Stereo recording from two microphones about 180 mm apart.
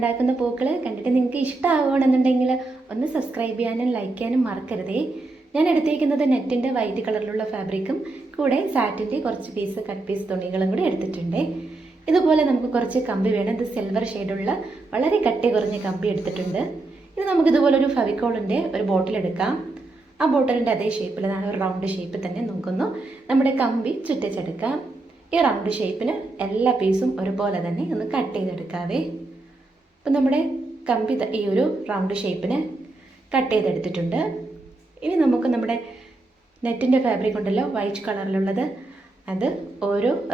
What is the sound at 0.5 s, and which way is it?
A woman's voice, 10° right (ahead or behind).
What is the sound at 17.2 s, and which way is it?
A woman's voice, 5° right (ahead or behind).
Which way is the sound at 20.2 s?
5° right (ahead or behind).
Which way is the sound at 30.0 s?
5° right (ahead or behind).